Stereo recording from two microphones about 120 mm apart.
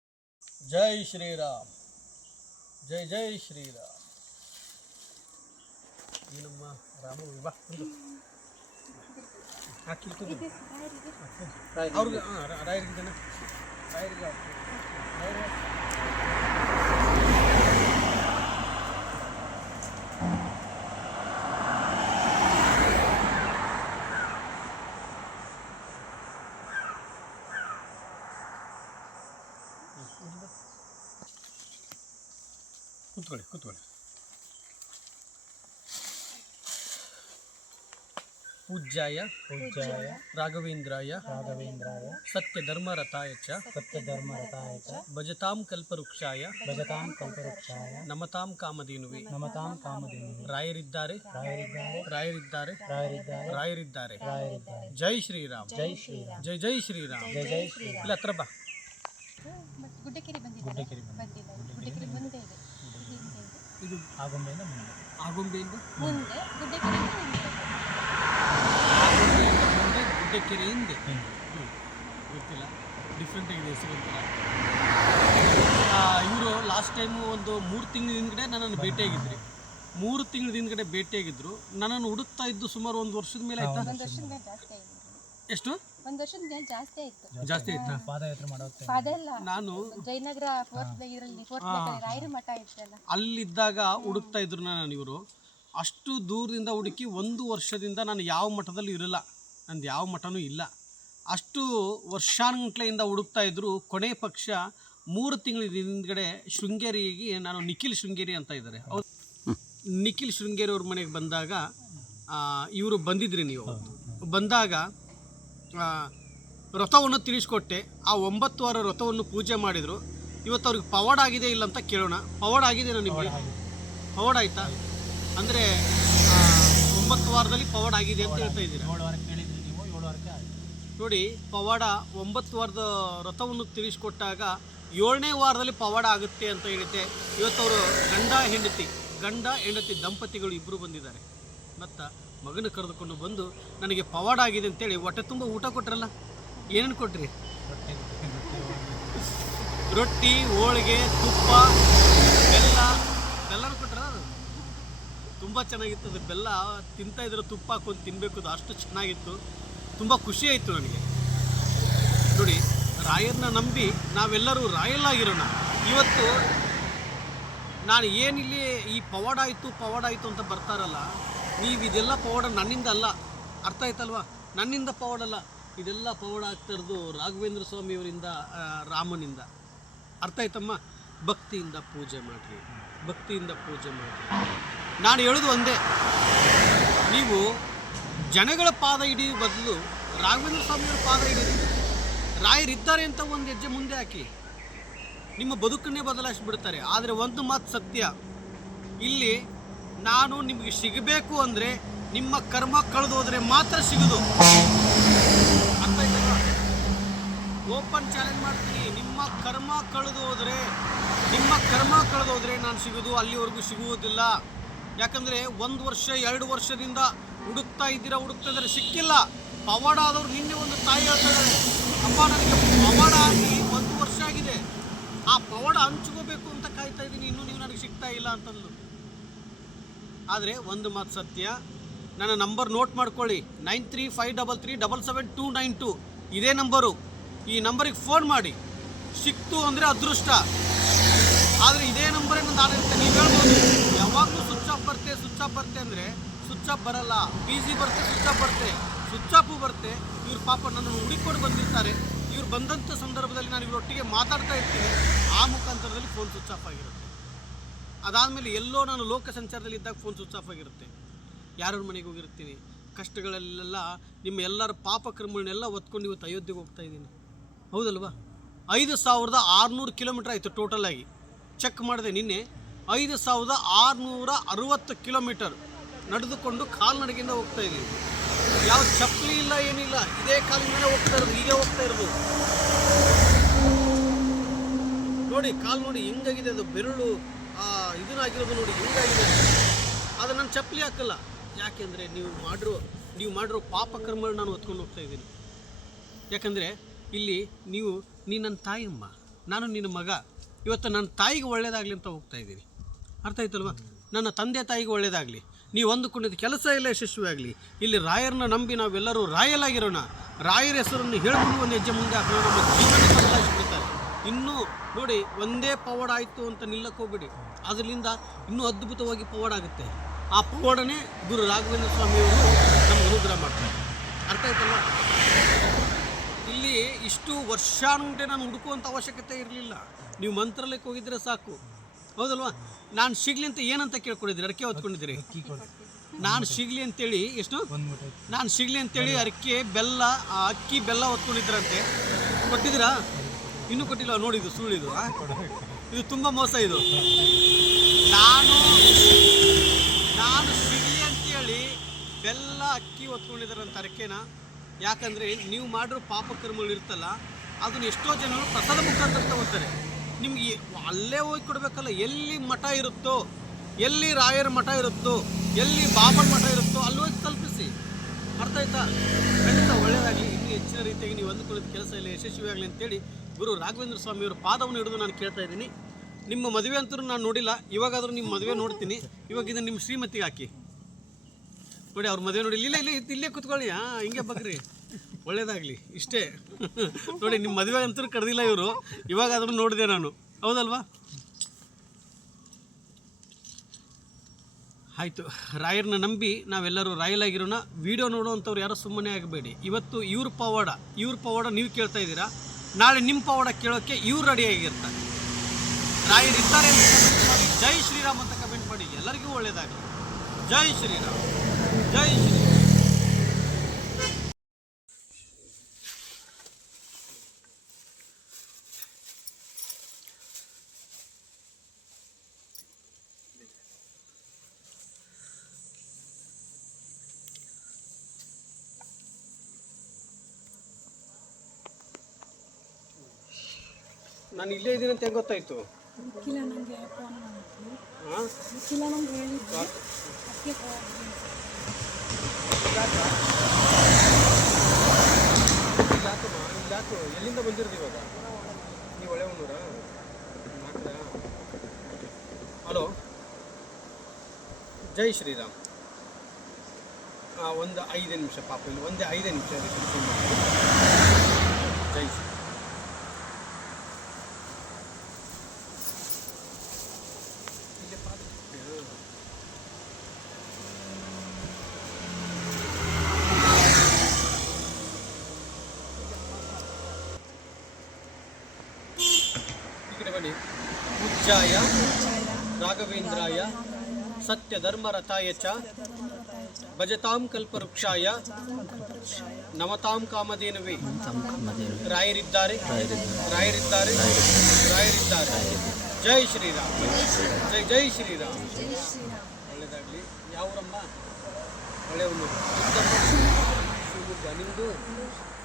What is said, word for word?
जय श्रीराम, जय जय श्रीराम. ಈ ನಮ್ಮ ರಾಮು ಬಾ ಹಾಕಿತ್ತು ಅವ್ರಿಗೆ ರಾಯರಿಗೆ ಜನ ರಾಯರಿಗೆ ಕೂತ್ಕೊಳ್ಳಿ ಕೂತ್ಕೊಳ್ಳಿ. पूज्याय पूज्याय राघवेन्द्राय राघवेन्द्राय सत्यधर्मरताय च सत्यधर्मरताय च भजतां कल्पवृक्षाय भजतां कल्पवृक्षाय नमतां कामधेनुवे नमतां कामधेनुवे. रायरिद्दारे रायरिद्दारे रायरिद्दारे रायरिद्दारे रायरिद्दारे रायरिद्दारे. जय श्रीराम, जय श्रीराम, जय जय श्रीराम, जय जय श्रीराम. ಇಲ್ಲ ಹತ್ರ ಬಾ. ಗುಡ್ಡಕೆರೆ ಬಂದಿದೆ. ಗುಡ್ಡಕೆರೆ ಬಂದಿಲ್ಲ. ಗುಡ್ಡಕೆರೆ ಬಂದಿದೆ. ಇದು ಆಗುಂಬೆಯಿಂದ ಮುಂದೆ. ಆಗುಂಬೆಯಿಂದ ಮುಂದೆ ಗುಡ್ಡಕೆರೆಯಿಂದ ಮುಂದೆ. ಗುಡ್ಡಕೆರೆ ಹಿಂದೆ ಗೊತ್ತಿಲ್ಲ, ಡಿಫ್ರೆಂಟ್ ಆಗಿದೆ ಹೆಸರು ಗೊತ್ತಿಲ್ಲ. ಇವರು ಲಾಸ್ಟ್ ಟೈಮು ಒಂದು ಮೂರು ತಿಂಗಳ ಹಿಂದ್ಗಡೆ ನನ್ನನ್ನು ಭೇಟಿಯಾಗಿದ್ರಿ. ಮೂರು ತಿಂಗಳ ಹಿಂದ್ಗಡೆ ಭೇಟಿಯಾಗಿದ್ರು. ನನ್ನನ್ನು ಹುಡುಕ್ತಾ ಇದ್ದು ಸುಮಾರು ಒಂದು ವರ್ಷದ ಮೇಲೆ ಆಯ್ತಾ? ಎಷ್ಟು? ಒಂದು ವರ್ಷದ ಮೇಲೆ ಜಾಸ್ತಿ ಆಯ್ತು. ಜಾಸ್ತಿ ಆಯ್ತಾ? ಪಾದಯಾತ್ರೆ ಮಾಡೋದು ಪಾದಲ್ಲ, ನಾನು ಜಯನಗರ ಫೋರ್ತ್ ಇದರಲ್ಲಿ ಫೋರ್ತ್ ರಾಯರ ಮಠ ಇತ್ತಲ್ಲ, ಅಲ್ಲಿದ್ದಾಗ ಹುಡುಕ್ತಾ ಇದ್ರು ನಾನು. ಇವರು ಅಷ್ಟು ದೂರದಿಂದ ಹುಡುಕಿ ಒಂದು ವರ್ಷದಿಂದ ನಾನು ಯಾವ ಮಠದಲ್ಲೂ ಇರಲ್ಲ, ನಂದು ಯಾವ ಮಠನೂ ಇಲ್ಲ. ಅಷ್ಟು ವರ್ಷಾನುಗಟ್ಲೆಯಿಂದ ಹುಡುಕ್ತಾ ಇದ್ದರು. ಕೊನೆ ಪಕ್ಷ ಮೂರು ತಿಂಗಳ ಹಿಂದ್ಗಡೆ ಶೃಂಗೇರಿಗೆ ನಾನು ನಿಖಿಲ್ ಶೃಂಗೇರಿ ಅಂತ ಇದ್ದಾರೆ, ಅವ್ರು ನಿಖಿಲ್ ಶೃಂಗೇರಿ ಅವ್ರ ಮನೆಗೆ ಬಂದಾಗ ಇವರು ಬಂದಿದ್ರಿ. ನೀವು ಬಂದಾಗ ವ್ರತವನ್ನು ತಿಳಿಸ್ಕೊಟ್ಟೆ. ಆ ಒಂಬತ್ತು ವಾರ ವ್ರತವನ್ನು ಪೂಜೆ ಮಾಡಿದರು. ಇವತ್ತು ಅವ್ರಿಗೆ ಪವಾಡ ಆಗಿದೆ ಇಲ್ಲ ಅಂತ ಕೇಳೋಣ. ಪವಾಡ ಆಗಿದೆ ನನಗೆ? ಪವಾಡ ಆಯಿತಾ? ಅಂದರೆ ಒಂಬತ್ತು ವಾರದಲ್ಲಿ ಪವಾಡ ಆಗಿದೆ ಅಂತ ಹೇಳ್ತಾ ಇದ್ದೀರಾ? ಏಳು ವಾರಕ್ಕೆ ಹೇಳಿದ್ರಿ ನೀವು, ಏಳು ವಾರಕ್ಕೆ ಆಯಿತು ನೋಡಿ. ಪವಾಡ ಒಂಬತ್ತು ವಾರದ ವ್ರತವನ್ನು ತಿಳಿಸ್ಕೊಟ್ಟಾಗ ಏಳನೇ ವಾರದಲ್ಲಿ ಪವಾಡ ಆಗುತ್ತೆ ಅಂತ ಹೇಳಿದ್ದೆ. ಇವತ್ತವರು ಗಂಡ ಹೆಂಡತಿ ಗಂಡ ಹೆಂಡತಿ ದಂಪತಿಗಳು ಇಬ್ಬರು ಬಂದಿದ್ದಾರೆ. ಮತ್ತು ಮಗನ ಕರೆದುಕೊಂಡು ಬಂದು ನನಗೆ ಪವಾಡ ಆಗಿದೆ ಅಂತೇಳಿ ಹೊಟ್ಟೆ ತುಂಬ ಊಟ ಕೊಟ್ರಲ್ಲ. ಏನೇನು ಕೊಟ್ರಿ? ರೊಟ್ಟಿ, ಹೋಳಿಗೆ, ತುಪ್ಪ, ಬೆಲ್ಲ ಬೆಲ್ಲನೂ ಕೊಟ್ರ. ತುಂಬ ಚೆನ್ನಾಗಿತ್ತು ಅದು. ಬೆಲ್ಲ ತಿಂತಾ ಇದ್ರೆ ತುಪ್ಪ ಹಾಕೊಂಡು ತಿನ್ನಬೇಕು, ಅಷ್ಟು ಚೆನ್ನಾಗಿತ್ತು. ತುಂಬ ಖುಷಿ ಆಯಿತು ನನಗೆ. ನೋಡಿ, ರಾಯರನ್ನ ನಂಬಿ ನಾವೆಲ್ಲರೂ ರಾಯಲ್ಲಾಗಿರೋಣ. ಇವತ್ತು ನಾನು ಏನಿಲ್ಲಿ ಈ ಪವಾಡ ಆಯಿತು ಪವಾಡ ಆಯಿತು ಅಂತ ಬರ್ತಾರಲ್ಲ, ನೀವು ಇದೆಲ್ಲ ಪವಾಡ ನನ್ನಿಂದ ಅಲ್ಲ, ಅರ್ಥ ಆಯ್ತಲ್ವಾ? ನನ್ನಿಂದ ಪವಾಡ ಅಲ್ಲ, ಇದೆಲ್ಲ ಪವಾಡ ಆಗ್ತಾ ಇರೋದು ರಾಘವೇಂದ್ರ ಸ್ವಾಮಿಯವರಿಂದ, ರಾಮನಿಂದ. ಅರ್ಥ ಆಯ್ತಮ್ಮ? ಭಕ್ತಿಯಿಂದ ಪೂಜೆ ಮಾಡಿರಿ, ಭಕ್ತಿಯಿಂದ ಪೂಜೆ ಮಾಡಿರಿ. ನಾನು ಹೇಳೋದು ಒಂದೇ, ನೀವು ಜನಗಳ ಪಾದ ಹಿಡಿಯುವ ಬದಲು ರಾಘವೇಂದ್ರ ಸ್ವಾಮಿಯವರ ಪಾದ ಹಿಡಿಯಿರಿ. ರಾಯರಿದ್ದಾರೆ ಅಂತ ಒಂದು ಹೆಜ್ಜೆ ಮುಂದೆ ಹಾಕಿ, ನಿಮ್ಮ ಬದುಕನ್ನೇ ಬದಲಾಯಿಸಿಬಿಡ್ತಾರೆ. ಆದರೆ ಒಂದು ಮಾತು ಸತ್ಯ, ಇಲ್ಲಿ ನಾನು ನಿಮಗೆ ಸಿಗಬೇಕು ಅಂದರೆ ನಿಮ್ಮ ಕರ್ಮ ಕಳೆದು ಹೋದರೆ ಮಾತ್ರ ಸಿಗೋದು. ಅರ್ಥ ಆಯ್ತಲ್ವಾ? ಓಪನ್ ಚಾಲೆಂಜ್ ಮಾಡ್ತೀನಿ, ನಿಮ್ಮ ಕರ್ಮ ಕಳೆದು ಹೋದರೆ ನಿಮ್ಮ ಕರ್ಮ ಕಳೆದು ಹೋದರೆ ನಾನು ಸಿಗೋದು, ಅಲ್ಲಿವರೆಗೂ ಸಿಗುವುದಿಲ್ಲ. ಯಾಕಂದರೆ ಒಂದು ವರ್ಷ ಎರಡು ವರ್ಷದಿಂದ ಹುಡುಕ್ತಾ ಇದ್ದೀರಾ, ಹುಡುಕ್ತಾ ಇದ್ದಾರೆ, ಸಿಕ್ಕಿಲ್ಲ. ಪವಾಡ ಆದವ್ರು ನಿನ್ನೆ ಒಂದು ತಾಯಿ ಹೇಳ್ತಾ ಇದ್ದಾರೆ, ಅಪ್ಪ ನನಗೆ ಪವಾಡ ಆಗಿ ಒಂದು ವರ್ಷ ಆಗಿದೆ, ಆ ಪವಾಡ ಹಂಚ್ಕೋಬೇಕು ಅಂತ ಕಾಯ್ತಾ ಇದ್ದೀನಿ, ಇನ್ನೂ ನೀವು ನನಗೆ ಸಿಗ್ತಾ ಇಲ್ಲ ಅಂತಂದು. ಆದರೆ ಒಂದು ಮಾತು ಸತ್ಯ, ನನ್ನ ನಂಬರ್ ನೋಟ್ ಮಾಡ್ಕೊಳ್ಳಿ, nine three five double three double seven two nine to ಇದೇ ನಂಬರು. ಈ ನಂಬರಿಗೆ ಫೋನ್ ಮಾಡಿ, ಸಿಕ್ತು ಅಂದರೆ ಅದೃಷ್ಟ. ಆದರೆ ಇದೇ ನಂಬರೇ ನಾನು ಆಡಿರುತ್ತೆ. ನೀವು ಹೇಳ್ಬೋದು ಯಾವಾಗಲೂ ಸ್ವಿಚ್ ಆಫ್ ಬರುತ್ತೆ ಸ್ವಿಚ್ ಆಫ್ ಬರುತ್ತೆ ಅಂದರೆ ಸ್ವಿಚ್ ಆಫ್ ಬರಲ್ಲ, ಬಿಸಿ ಬರುತ್ತೆ, ಸ್ವಿಚ್ ಆಫ್ ಬರುತ್ತೆ, ಸ್ವಿಚ್ ಆಫು ಬರುತ್ತೆ. ಇವ್ರು ಪಾಪ ನನ್ನನ್ನು ಹುಡುಕೊಂಡು ಬಂದಿರ್ತಾರೆ. ಇವ್ರು ಬಂದಂಥ ಸಂದರ್ಭದಲ್ಲಿ ನಾನು ಇವರೊಟ್ಟಿಗೆ ಮಾತಾಡ್ತಾ ಇರ್ತೀನಿ, ಆ ಮುಖಾಂತರದಲ್ಲಿ ಫೋನ್ ಸ್ವಿಚ್ ಆಫ್ ಆಗಿರುತ್ತೆ. ಅದಾದಮೇಲೆ ಎಲ್ಲೋ ನಾನು ಲೋಕ ಸಂಚಾರದಲ್ಲಿ ಇದ್ದಾಗ ಫೋನ್ ಸ್ವಿಚ್ ಆಫ್ ಆಗಿರುತ್ತೆ. ಯಾರ್ಯಾರ ಮನೆಗೆ ಹೋಗಿರ್ತೀನಿ, ಕಷ್ಟಗಳಲ್ಲೆಲ್ಲ ನಿಮ್ಮ ಎಲ್ಲರ ಪಾಪ ಕರ್ಮಗಳನ್ನೆಲ್ಲ ಒತ್ಕೊಂಡು ಇವತ್ತು ಅಯೋಧ್ಯೆಗೆ ಹೋಗ್ತಾ ಇದ್ದೀನಿ. ಹೌದಲ್ವಾ? ಐದು ಸಾವಿರದ ಆರುನೂರು ಕಿಲೋಮೀಟ್ರ್ ಆಯಿತು ಟೋಟಲಾಗಿ. ಚೆಕ್ ಮಾಡಿದೆ ನಿನ್ನೆ, ಐದು ಸಾವಿರದ ಆರುನೂರ ಅರುವತ್ತು ಕಿಲೋಮೀಟರ್ ನಡೆದುಕೊಂಡು ಕಾಲ್ನಡಿಗೆಯಿಂದ ಹೋಗ್ತಾ ಇದ್ದೀವಿ. ಯಾವ ಚಪ್ಪಲಿ ಇಲ್ಲ, ಏನಿಲ್ಲ, ಇದೇ ಕಾಲಿಂದಲೇ ಹೋಗ್ತಾ ಇರೋದು, ಹೀಗೆ ಹೋಗ್ತಾ ಇರ್ಬೋದು. ನೋಡಿ ಕಾಲು ನೋಡಿ ಹೆಂಗಾಗಿದೆ, ಅದು ಬೆರಳು ಇದನ್ನಾಗಿರೋದು ನೋಡಿ ಹೆಂಗಾಗಿದೆ. ಆದರೆ ನಾನು ಚಪ್ಪಲಿ ಹಾಕಲ್ಲ, ಯಾಕೆಂದರೆ ನೀವು ಮಾಡಿರೋ ನೀವು ಮಾಡಿರೋ ಪಾಪ ಕರ್ಮ ನಾನು ಹೊತ್ಕೊಂಡು ಹೋಗ್ತಾ ಇದ್ದೀನಿ. ಯಾಕಂದರೆ ಇಲ್ಲಿ ನೀವು ನೀ ನನ್ನ ತಾಯಿಯಮ್ಮ, ನಾನು ನಿನ್ನ ಮಗ. ಇವತ್ತು ನನ್ನ ತಾಯಿಗೆ ಒಳ್ಳೇದಾಗಲಿ ಅಂತ ಹೋಗ್ತಾ ಇದ್ದೀನಿ. ಅರ್ಥ ಆಯ್ತಲ್ವ? ನನ್ನ ತಂದೆ ತಾಯಿಗೆ ಒಳ್ಳೇದಾಗಲಿ, ನೀವು ಅಂದುಕೊಂಡಿದ್ದ ಕೆಲಸ ಎಲ್ಲ ಯಶಸ್ವಿ ಆಗಲಿ. ಇಲ್ಲಿ ರಾಯರನ್ನ ನಂಬಿ ನಾವೆಲ್ಲರೂ ರಾಯಲಾಗಿರೋಣ. ರಾಯರ ಹೆಸರನ್ನು ಹೇಳ್ಕೊಂಡು ಒಂದು ಹೆಜ್ಜೆ ಮುಂದೆ ಹಾಕೋಣ, ನಮ್ಮ ಜೀವನ ಬದಲಾಯಿಸಿಬಿಡ್ತಾರೆ. ಇನ್ನೂ ನೋಡಿ, ಒಂದೇ ಪವಾಡ ಆಯಿತು ಅಂತ ನಿಲ್ಲಕ್ಕೆ ಹೋಗ್ಬೇಡಿ, ಅದರಿಂದ ಇನ್ನೂ ಅದ್ಭುತವಾಗಿ ಪವಾಡ ಆಗುತ್ತೆ. ಆ ಪವಾಡನೇ ಗುರು ರಾಘವೇಂದ್ರ ಸ್ವಾಮಿಯವರು ನಮ್ಗೆ ಅನುಗ್ರಹ ಮಾಡ್ತಾರೆ. ಅರ್ಥ ಆಯ್ತಲ್ವ? ಇಲ್ಲಿ ಇಷ್ಟು ವರ್ಷಾನುಗಟ್ಟಲೆ ನಾನು ಹುಡುಕುವಂಥ ಅವಶ್ಯಕತೆ ಇರಲಿಲ್ಲ. ನೀವು ಮಂತ್ರಾಲಯಕ್ಕೆ ಹೋಗಿದ್ರೆ ಸಾಕು, ಹೌದಲ್ವಾ? ನಾನು ಸಿಗಲಿ ಅಂತ ಏನಂತ ಕೇಳ್ಕೊಂಡಿದ್ದೀರಿ? ಅರಕೆ ಹೊತ್ಕೊಂಡಿದ್ದೀರಿ. ನಾನು ಸಿಗಲಿ ಅಂತೇಳಿ ಎಷ್ಟು ನಾನು ಸಿಗಲಿ ಅಂತೇಳಿ ಅರಕೆ ಬೆಲ್ಲ, ಅಕ್ಕಿ ಬೆಲ್ಲ ಹೊತ್ಕೊಂಡಿದ್ರಂತೆ. ಕೊಟ್ಟಿದ್ದೀರಾ? ಇನ್ನೂ ಕೊಟ್ಟಿಲ್ಲ. ನೋಡಿದ್ದು ಸುಳ್ಳಿದು, ಇದು ತುಂಬ ಮೋಸ. ಇದು ನಾನು ನಾನು ಸಿಗಲಿ ಅಂತೇಳಿ ಬೆಲ್ಲ ಅಕ್ಕಿ ಹೊತ್ಕೊಂಡಿದ್ದಾರಂತ ಅರಕೆನ. ಯಾಕಂದರೆ ನೀವು ಮಾಡಿರೋ ಪಾಪಕರ್ಮಗಳು ಇರ್ತಲ್ಲ, ಅದನ್ನು ಎಷ್ಟೋ ಜನರು ಪ್ರಸಾದ ಮುಖಾಂತರ ತಗೋತಾರೆ. ನಿಮಗೆ ಅಲ್ಲೇ ಹೋಗಿ ಕೊಡಬೇಕಲ್ಲ. ಎಲ್ಲಿ ಮಠ ಇರುತ್ತೋ, ಎಲ್ಲಿ ರಾಯರ ಮಠ ಇರುತ್ತೋ, ಎಲ್ಲಿ ಬಾಬನ ಮಠ ಇರುತ್ತೋ ಅಲ್ಲಿ ಹೋಗಿ ತಲುಪಿಸಿ. ಅರ್ಥ ಆಯ್ತಾ? ಖಂಡಿತ ಒಳ್ಳೆಯದಾಗಲಿ. ಇನ್ನೂ ಹೆಚ್ಚಿನ ರೀತಿಯಾಗಿ ನೀವು ಅಂದುಕೊಳ್ಳೋದು ಕೆಲಸ ಇಲ್ಲ ಯಶಸ್ವಿ ಆಗಲಿ ಅಂತೇಳಿ ಗುರು ರಾಘವೇಂದ್ರ ಸ್ವಾಮಿಯವರ ಪಾದವನ್ನು ಹಿಡಿದು ನಾನು ಕೇಳ್ತಾ ಇದ್ದೀನಿ. ನಿಮ್ಮ ಮದುವೆ ಅಂತೂ ನಾನು ನೋಡಿಲ್ಲ, ಇವಾಗಾದರೂ ನಿಮ್ಮ ಮದುವೆ ನೋಡ್ತೀನಿ. ಇವಾಗ ಇದನ್ನು ನಿಮ್ಮ ಶ್ರೀಮತಿಗೆ ಹಾಕಿ ನೋಡಿ. ಅವ್ರ ಮದುವೆ ನೋಡಿ. ಇಲ್ಲ ಇಲ್ಲ ಇಲ್ಲೇ ಕೂತ್ಕೊಳ್ಳಿ. ಹಾಂ, ಹಿಂಗೆ ಬಗ್ರಿ. ಒಳ್ಳೇದಾಗಲಿ. ಇಷ್ಟೇ ನೋಡಿ, ನಿಮ್ಮ ಮದುವೆ ಅಂತೂ ಕರೆದಿಲ್ಲ ಇವರು, ಇವಾಗಾದರೂ ನೋಡಿದೆ ನಾನು, ಹೌದಲ್ವಾ? ಆಯಿತು. ರಾಯರನ್ನ ನಂಬಿ ನಾವೆಲ್ಲರೂ ರಾಯಲಾಗಿರೋಣ. ವಿಡಿಯೋ ನೋಡುವಂಥವ್ರು ಯಾರೋ ಸುಮ್ಮನೆ ಆಗಬೇಡಿ. ಇವತ್ತು ಇವ್ರ ಪವಾಡ ಇವ್ರ ಪವಾಡ ನೀವು ಕೇಳ್ತಾ ಇದ್ದೀರಾ, ನಾಳೆ ನಿಮ್ಮ ಪವಾಡ ಕೇಳೋಕ್ಕೆ ಇವ್ರು ರೆಡಿಯಾಗಿರ್ತಾರೆ. ರಾಯರು ಇದ್ದಾರೆ ಅಂತ ಕಮೆಂಟ್ ಮಾಡಿ, ಜೈ ಶ್ರೀರಾಮ್ ಅಂತ ಕಮೆಂಟ್ ಮಾಡಿ. ಎಲ್ಲರಿಗೂ ಒಳ್ಳೆಯದಾಗಲಿ. ಜೈ ಶ್ರೀರಾಮ್, ಜೈ ಶ್ರೀರಾಮ್. ನಾನು ಇಲ್ಲೇ ಇದ್ದೀನಿ ಅಂತ ಹೆಂಗೆ ಗೊತ್ತಾಯ್ತು? ಎಲ್ಲಿಂದ ಬಂದಿರೋದು ಇವಾಗ? ನೀವು ಒಳ್ಳೆ ಊರ? ಹಲೋ, ಜೈ ಶ್ರೀರಾಮ್. ಒಂದು ಐದೇ ನಿಮಿಷ ಪಾಪ, ಇಲ್ಲಿ ಒಂದೇ ಐದೇ ನಿಮಿಷ. ಜೈ ಶ್ರೀ ಉಜ್ಜಾಯ ರಾಘವೇಂದ್ರಾಯ ಸತ್ಯ ಧರ್ಮರತಾಯ ಚ ಭಜತಾಂ ಕಲ್ಪವೃಕ್ಷಾಯ ನಮತಾಂ ಕಾಮಧೇನವೇ. ರಾಯರಿದ್ದಾರೆ, ರಾಯರಿದ್ದಾರೆ, ರಾಯರಿದ್ದಾರೆ. ಜೈ ಶ್ರೀರಾಮ್, ಜೈ ಜೈ ಶ್ರೀರಾಮ್. ಒಳ್ಳೆಯದಾಗಲಿ. ಯಾವೂರಮ್ಮ? ಒಳ್ಳೆಯವನು. ಶಿವಮೊಗ್ಗ. ನಿಮ್ಮದು?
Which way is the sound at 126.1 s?
80° right.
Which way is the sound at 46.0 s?
5° left (ahead or behind).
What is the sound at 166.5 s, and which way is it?
Vehicle, 65° right (ahead or behind).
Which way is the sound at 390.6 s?
10° left (ahead or behind).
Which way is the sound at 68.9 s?
70° right (ahead or behind).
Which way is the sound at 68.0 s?
15° right (ahead or behind).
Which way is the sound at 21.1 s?
40° right (ahead or behind).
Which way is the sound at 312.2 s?
20° right (ahead or behind).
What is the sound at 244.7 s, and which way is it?
Speech, 10° left (ahead or behind).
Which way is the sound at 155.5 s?
10° left (ahead or behind).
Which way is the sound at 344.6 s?
10° left (ahead or behind).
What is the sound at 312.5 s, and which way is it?
Speech, 45° right (ahead or behind).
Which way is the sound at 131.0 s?
10° left (ahead or behind).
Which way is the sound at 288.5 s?
35° right (ahead or behind).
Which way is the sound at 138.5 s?
55° right (ahead or behind).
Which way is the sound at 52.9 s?
5° right (ahead or behind).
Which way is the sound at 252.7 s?
5° left (ahead or behind).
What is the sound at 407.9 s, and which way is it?
Music, 5° left (ahead or behind).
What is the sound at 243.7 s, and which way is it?
Speech, 90° right.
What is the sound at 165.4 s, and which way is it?
Vehicle, 30° right (ahead or behind).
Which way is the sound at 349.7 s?
70° right (ahead or behind).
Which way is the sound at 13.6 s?
20° left (ahead or behind).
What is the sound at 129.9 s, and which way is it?
Vehicle, 10° right (ahead or behind).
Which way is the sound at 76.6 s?
10° left (ahead or behind).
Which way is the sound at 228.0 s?
10° left (ahead or behind).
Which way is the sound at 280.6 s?
60° right (ahead or behind).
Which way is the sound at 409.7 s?
25° right (ahead or behind).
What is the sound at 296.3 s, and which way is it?
A man's voice, 5° left (ahead or behind).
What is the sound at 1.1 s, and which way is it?
Speech, 5° right (ahead or behind).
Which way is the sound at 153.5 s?
5° left (ahead or behind).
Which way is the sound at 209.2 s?
5° left (ahead or behind).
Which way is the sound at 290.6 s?
10° left (ahead or behind).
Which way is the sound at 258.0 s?
10° left (ahead or behind).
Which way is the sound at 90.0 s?
30° left (ahead or behind).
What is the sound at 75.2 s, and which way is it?
Speech, 65° right (ahead or behind).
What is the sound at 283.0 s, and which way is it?
Vehicle, 85° right.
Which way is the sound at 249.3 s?
10° left (ahead or behind).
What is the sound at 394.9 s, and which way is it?
A man's voice, 5° left (ahead or behind).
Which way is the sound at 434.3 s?
10° left (ahead or behind).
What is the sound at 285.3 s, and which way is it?
Speech, 10° left (ahead or behind).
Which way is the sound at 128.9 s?
10° right (ahead or behind).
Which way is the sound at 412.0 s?
55° right (ahead or behind).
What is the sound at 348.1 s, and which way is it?
Speech, centre (ahead or behind).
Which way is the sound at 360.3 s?
5° left (ahead or behind).